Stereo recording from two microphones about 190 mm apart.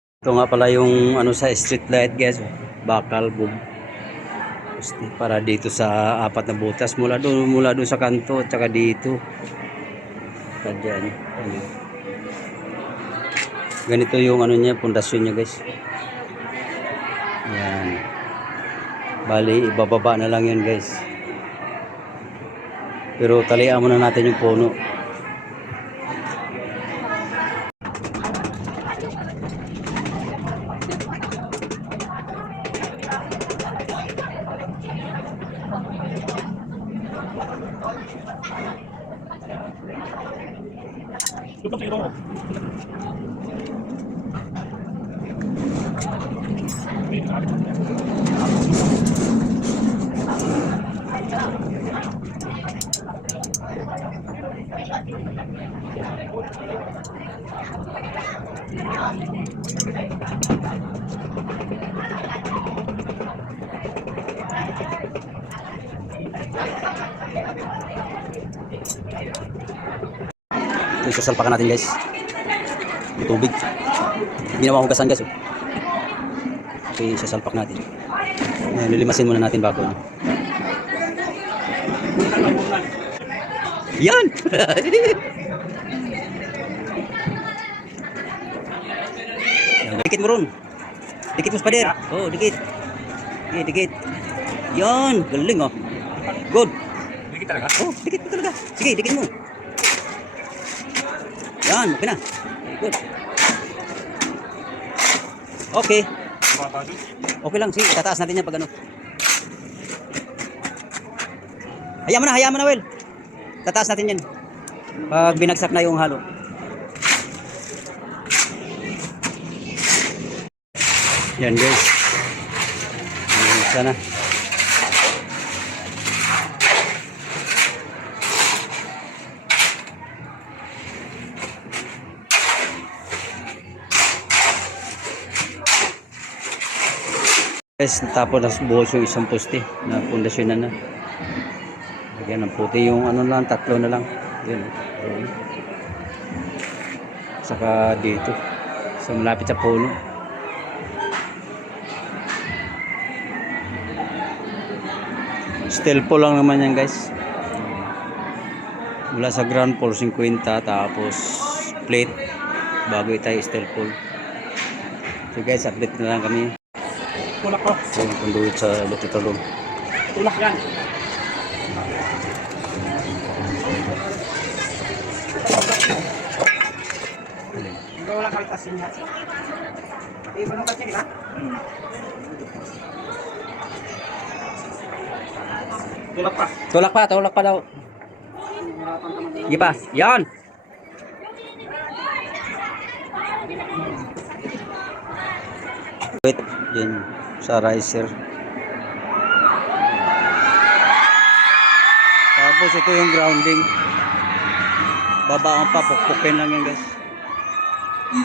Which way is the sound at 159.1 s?
5° right (ahead or behind).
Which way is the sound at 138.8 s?
10° right (ahead or behind).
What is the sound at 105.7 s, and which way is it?
Speech, centre (ahead or behind).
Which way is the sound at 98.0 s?
Centre (ahead or behind).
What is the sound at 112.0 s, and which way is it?
Speech, centre (ahead or behind).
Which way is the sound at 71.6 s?
20° left (ahead or behind).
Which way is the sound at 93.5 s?
Centre (ahead or behind).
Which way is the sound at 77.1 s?
20° left (ahead or behind).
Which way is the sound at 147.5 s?
10° right (ahead or behind).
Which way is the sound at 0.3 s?
5° left (ahead or behind).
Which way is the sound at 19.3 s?
10° right (ahead or behind).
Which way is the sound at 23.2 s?
Centre (ahead or behind).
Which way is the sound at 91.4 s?
Centre (ahead or behind).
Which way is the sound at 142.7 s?
15° right (ahead or behind).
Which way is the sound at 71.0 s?
Centre (ahead or behind).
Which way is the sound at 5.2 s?
Centre (ahead or behind).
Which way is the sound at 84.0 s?
Centre (ahead or behind).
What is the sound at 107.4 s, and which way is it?
Speech, 5° left (ahead or behind).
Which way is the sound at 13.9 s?
Centre (ahead or behind).